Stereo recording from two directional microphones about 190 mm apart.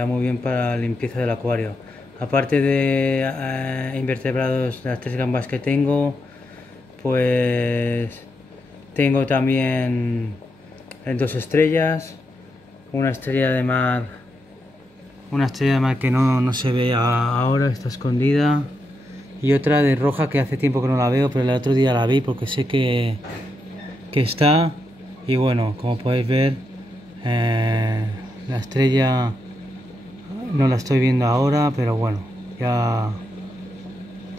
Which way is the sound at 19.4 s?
10° right (ahead or behind).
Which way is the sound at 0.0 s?
5° left (ahead or behind).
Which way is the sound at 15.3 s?
Centre (ahead or behind).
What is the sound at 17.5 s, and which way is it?
Speech, 20° left (ahead or behind).